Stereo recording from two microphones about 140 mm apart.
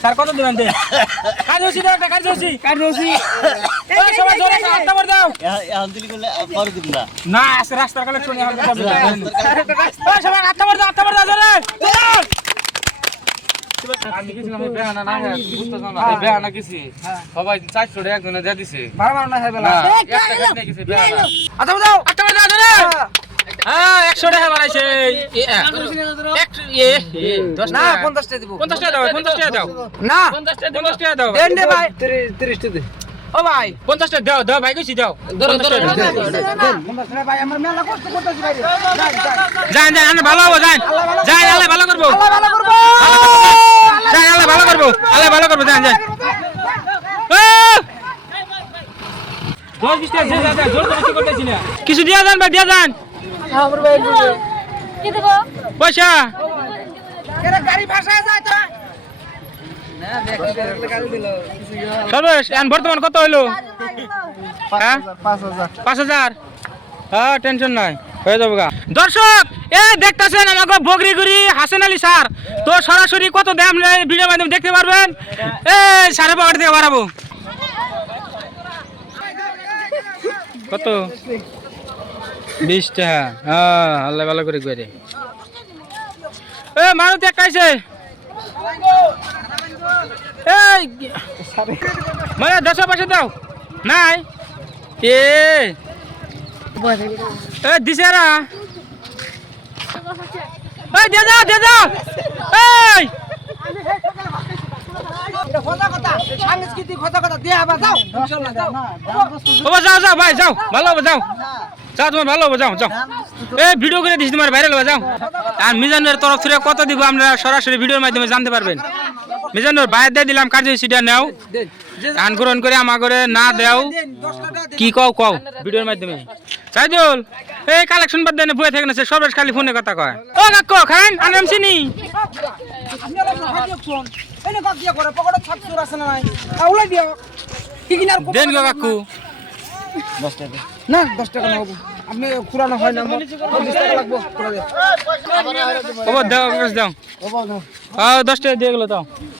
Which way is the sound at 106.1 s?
45° left (ahead or behind).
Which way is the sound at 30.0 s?
15° left (ahead or behind).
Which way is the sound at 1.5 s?
30° left (ahead or behind).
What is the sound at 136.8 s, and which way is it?
Speech, 60° left (ahead or behind).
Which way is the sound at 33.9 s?
10° right (ahead or behind).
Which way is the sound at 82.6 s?
10° left (ahead or behind).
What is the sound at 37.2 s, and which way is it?
A man's voice, 55° left (ahead or behind).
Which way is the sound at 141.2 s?
55° left (ahead or behind).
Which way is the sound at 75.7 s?
Centre (ahead or behind).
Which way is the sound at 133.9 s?
55° left (ahead or behind).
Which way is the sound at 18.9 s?
Centre (ahead or behind).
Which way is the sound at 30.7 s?
5° left (ahead or behind).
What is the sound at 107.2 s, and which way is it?
Speech, 55° left (ahead or behind).